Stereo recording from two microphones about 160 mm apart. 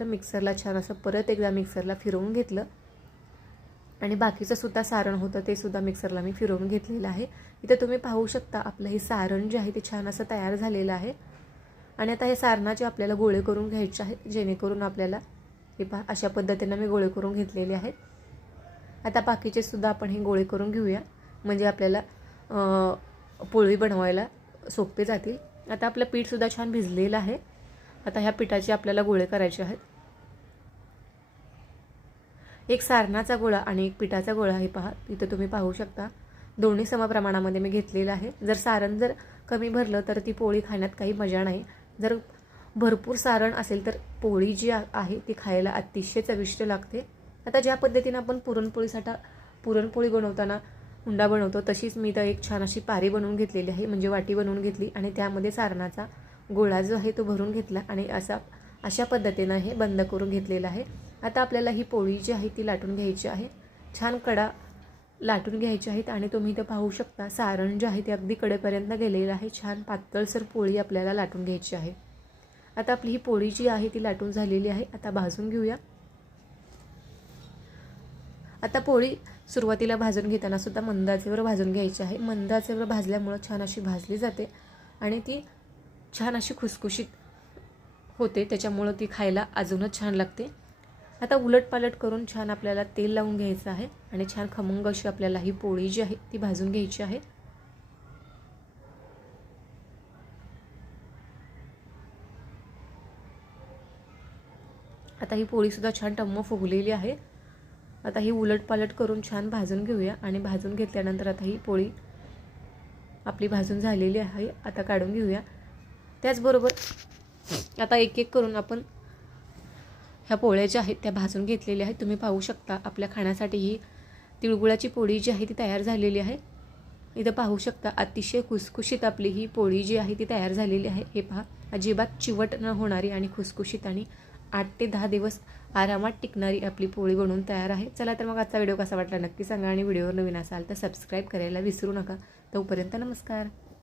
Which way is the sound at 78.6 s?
20° left (ahead or behind).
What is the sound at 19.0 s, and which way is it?
A woman's voice, 20° left (ahead or behind).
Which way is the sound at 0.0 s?
15° left (ahead or behind).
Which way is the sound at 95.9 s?
10° left (ahead or behind).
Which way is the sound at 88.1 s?
Centre (ahead or behind).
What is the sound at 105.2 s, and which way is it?
A woman's voice, 10° left (ahead or behind).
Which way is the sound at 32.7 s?
10° left (ahead or behind).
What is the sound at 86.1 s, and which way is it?
A woman's voice, 5° left (ahead or behind).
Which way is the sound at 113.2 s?
10° left (ahead or behind).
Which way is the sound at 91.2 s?
10° left (ahead or behind).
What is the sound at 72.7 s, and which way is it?
A woman's voice, 15° left (ahead or behind).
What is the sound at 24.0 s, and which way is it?
A woman's voice, 15° left (ahead or behind).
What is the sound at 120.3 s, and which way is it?
A woman's voice, 5° left (ahead or behind).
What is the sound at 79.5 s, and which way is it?
A woman's voice, centre (ahead or behind).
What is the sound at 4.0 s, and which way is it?
A woman's voice, 20° left (ahead or behind).